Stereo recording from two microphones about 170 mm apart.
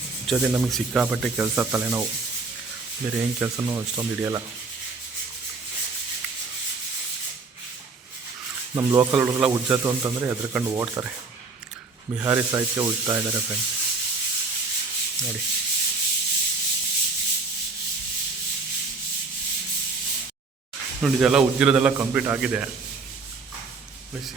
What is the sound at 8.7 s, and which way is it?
Sanding, 15° right (ahead or behind).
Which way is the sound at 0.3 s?
5° right (ahead or behind).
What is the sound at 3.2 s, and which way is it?
Sanding, 15° right (ahead or behind).